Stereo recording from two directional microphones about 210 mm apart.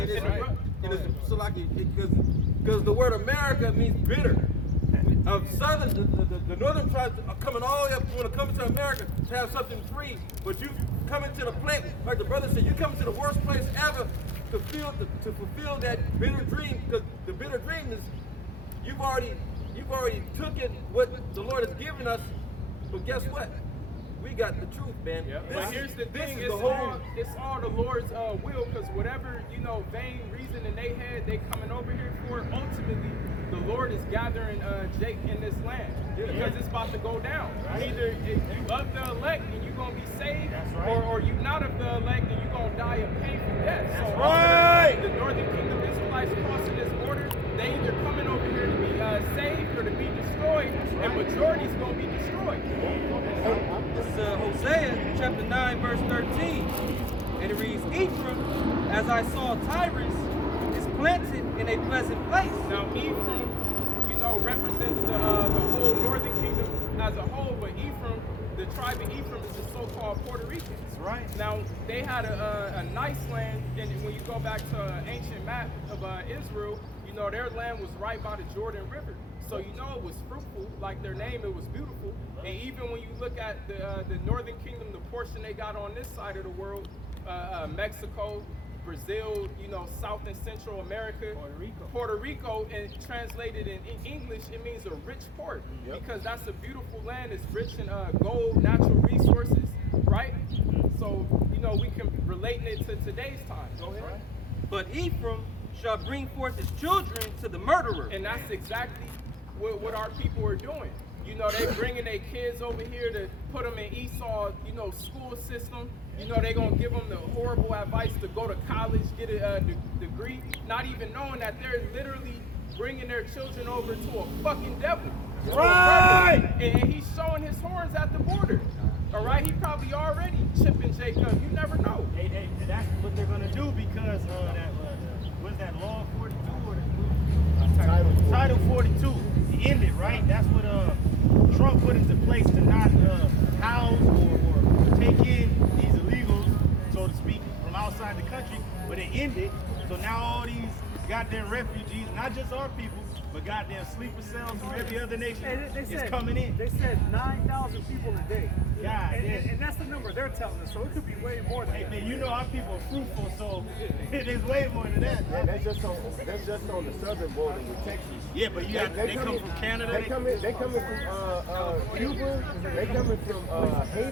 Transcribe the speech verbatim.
And it's, right. and it's so like because because the word America means bitter. Of southern, the, the, the northern tribes are coming all the way up. You want to come to America to have something free, but you come into the place, like the brother said, you come to the worst place ever to feel to, to fulfill that bitter dream. Because the bitter dream is you've already you've already took it what the Lord has given us, but guess what? We got the truth, man. Yep. This, but here's the thing: it's the all it's all the Lord's uh, will. Because whatever you know, vain reasoning they had, they coming over here for. Ultimately, the Lord is gathering uh, Jake in this land yeah, because yeah. it's about to go down. Right. Either if you of the elect and you're gonna be saved, right. or, or you not of the elect and you're gonna die a painful death. That's so right. The Northern Kingdom Israelites crossing this border, they either coming over here to be uh, saved or to be destroyed, right. and majority is gonna be destroyed. This is uh, Hosea chapter nine, verse thirteen, and it reads, "Ephraim, as I saw Tyrus, is planted in a pleasant place." Now Ephraim, you know, represents the uh, the whole Northern Kingdom as a whole, but Ephraim, the tribe of Ephraim, is the so-called Puerto Ricans. Right. Now they had a, a, a nice land, and when you go back to an ancient map of uh, Israel, you know their land was right by the Jordan River. So you know it was fruitful, like their name, it was beautiful. And even when you look at the uh, the Northern Kingdom, the portion they got on this side of the world, uh, uh, Mexico, Brazil, you know, South and Central America, Puerto Rico, Puerto Rico, and translated in, in English, it means a rich port, yep. because that's a beautiful land. It's rich in uh, gold, natural resources, right? So you know we can relate it to today's time. Go ahead. Right. But Ephraim shall bring forth his children to the murderer, and that's exactly what, what our people are doing. You know, they bringing their kids over here to put them in Esau, you know, school system. You know, they're going to give them the horrible advice to go to college, get a uh, de degree, not even knowing that they're literally bringing their children over to a fucking devil. Right! And, and he's showing his horns at the border. All right? He probably already chipping Jacob. You never know. Hey, hey, that's what they're going to do because uh, that, uh, what's that, Law forty-two or the Title, Title forty-two? To end it, right? That's what uh, Trump put into place to not uh, house or, or take in these illegals, so to speak, from outside the country, but it ended. So now all these goddamn refugees, not just our people, but goddamn sleeper cells from every other nation they, they is said, coming in. They said nine thousand people a day. God, and, and, and that's the number they're telling us, so it could be way more than hey, that. Man, you know our people are fruitful, so it is way more than that. Yeah, that's just on that's just on the southern border with Texas. Yeah, but you they, have, they, they come, come from Canada. They come in. They coming from uh, uh, Cuba. They coming from uh, Haiti.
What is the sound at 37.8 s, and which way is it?
Speech, 5° right (ahead or behind).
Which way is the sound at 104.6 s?
Centre (ahead or behind).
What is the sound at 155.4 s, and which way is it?
Speech, 15° left (ahead or behind).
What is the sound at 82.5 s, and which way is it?
Speech, 5° right (ahead or behind).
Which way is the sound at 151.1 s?
Centre (ahead or behind).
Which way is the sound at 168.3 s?
5° right (ahead or behind).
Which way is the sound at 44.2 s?
10° right (ahead or behind).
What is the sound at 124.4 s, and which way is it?
Speech, 5° right (ahead or behind).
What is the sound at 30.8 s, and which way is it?
Speech, 5° right (ahead or behind).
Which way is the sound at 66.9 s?
5° right (ahead or behind).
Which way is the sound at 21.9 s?
10° left (ahead or behind).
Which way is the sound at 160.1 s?
10° left (ahead or behind).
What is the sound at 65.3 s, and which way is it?
Vehicle, 5° right (ahead or behind).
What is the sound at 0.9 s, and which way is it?
Speech, 20° left (ahead or behind).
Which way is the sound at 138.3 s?
Centre (ahead or behind).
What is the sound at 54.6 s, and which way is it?
Speech, centre (ahead or behind).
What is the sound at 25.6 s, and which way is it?
A man's voice, 5° right (ahead or behind).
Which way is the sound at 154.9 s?
Centre (ahead or behind).